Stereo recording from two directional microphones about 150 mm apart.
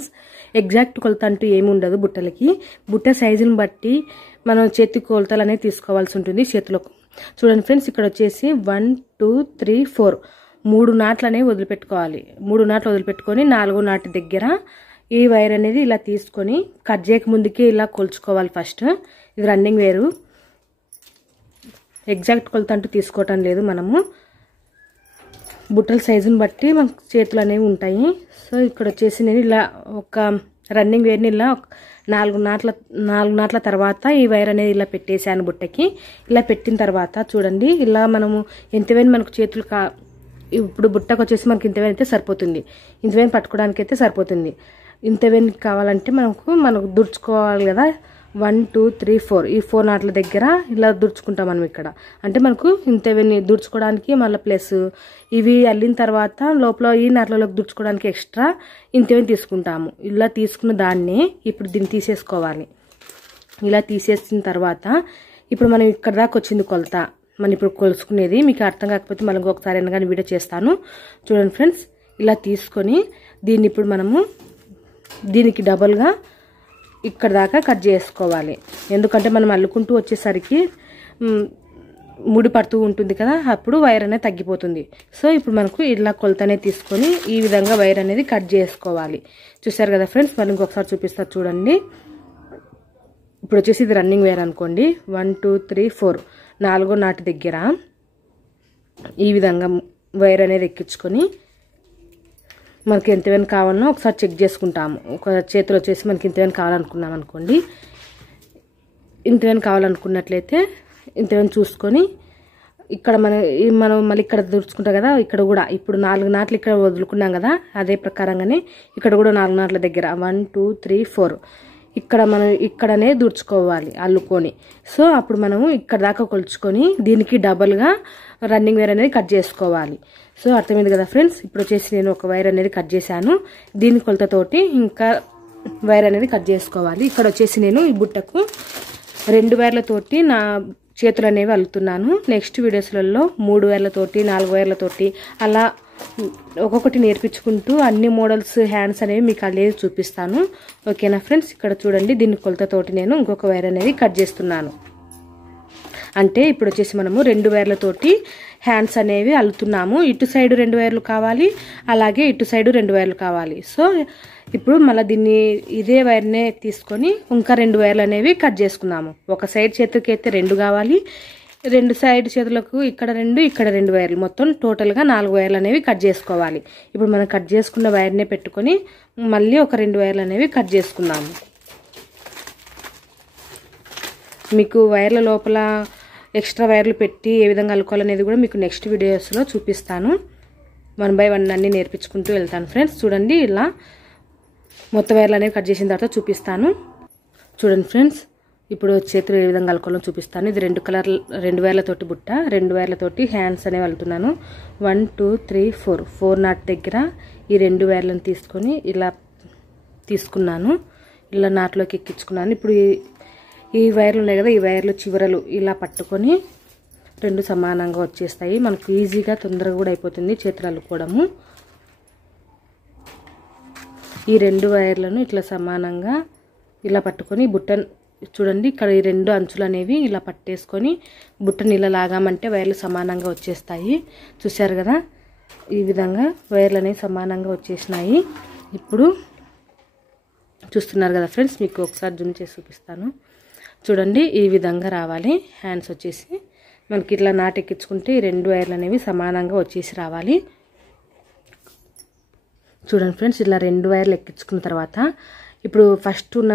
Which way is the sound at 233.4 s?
Centre (ahead or behind).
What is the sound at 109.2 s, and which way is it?
A woman's voice, 10° left (ahead or behind).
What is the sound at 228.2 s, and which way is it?
A woman's voice, 5° left (ahead or behind).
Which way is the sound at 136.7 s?
90° right.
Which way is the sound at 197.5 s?
20° left (ahead or behind).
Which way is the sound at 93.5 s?
10° left (ahead or behind).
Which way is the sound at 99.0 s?
20° left (ahead or behind).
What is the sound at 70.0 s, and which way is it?
Speech, 10° left (ahead or behind).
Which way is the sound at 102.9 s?
20° left (ahead or behind).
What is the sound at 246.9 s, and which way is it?
Speech, 10° left (ahead or behind).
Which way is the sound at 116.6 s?
10° left (ahead or behind).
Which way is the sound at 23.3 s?
15° left (ahead or behind).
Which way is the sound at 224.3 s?
20° left (ahead or behind).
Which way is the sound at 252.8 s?
25° left (ahead or behind).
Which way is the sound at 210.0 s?
10° left (ahead or behind).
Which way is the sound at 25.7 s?
20° left (ahead or behind).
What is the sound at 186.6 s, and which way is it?
Speech, centre (ahead or behind).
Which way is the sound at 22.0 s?
10° left (ahead or behind).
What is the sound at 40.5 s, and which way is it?
A woman's voice, 25° left (ahead or behind).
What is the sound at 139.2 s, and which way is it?
Speech, 20° right (ahead or behind).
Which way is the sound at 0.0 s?
15° left (ahead or behind).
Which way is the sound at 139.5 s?
Centre (ahead or behind).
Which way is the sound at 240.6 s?
Centre (ahead or behind).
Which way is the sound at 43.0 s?
20° left (ahead or behind).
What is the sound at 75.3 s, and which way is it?
A woman's voice, 20° left (ahead or behind).